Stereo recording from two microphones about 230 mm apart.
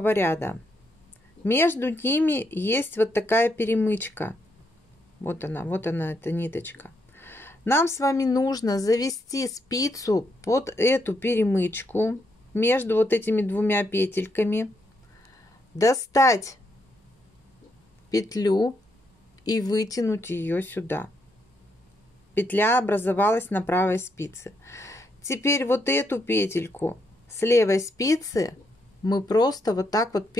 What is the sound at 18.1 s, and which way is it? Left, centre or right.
Speech, centre.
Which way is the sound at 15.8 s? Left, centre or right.
Centre.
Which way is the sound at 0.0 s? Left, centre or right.
Centre.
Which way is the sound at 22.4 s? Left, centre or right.
Centre.